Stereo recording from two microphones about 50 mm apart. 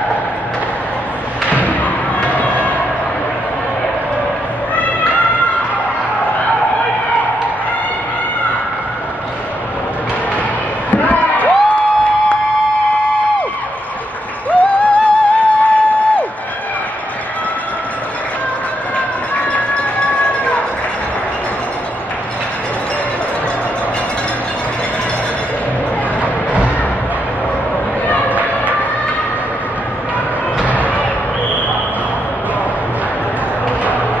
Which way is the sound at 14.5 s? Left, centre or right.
Left.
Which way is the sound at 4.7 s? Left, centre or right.
Left.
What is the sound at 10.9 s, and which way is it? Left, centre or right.
Basketball bounce, left.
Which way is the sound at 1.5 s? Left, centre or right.
Left.